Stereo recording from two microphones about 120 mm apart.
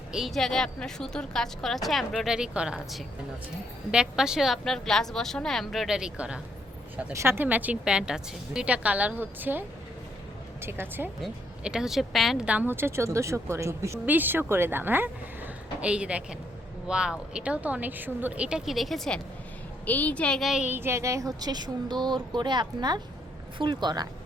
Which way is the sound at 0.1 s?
Centre (ahead or behind).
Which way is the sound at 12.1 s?
5° right (ahead or behind).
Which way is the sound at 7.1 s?
20° right (ahead or behind).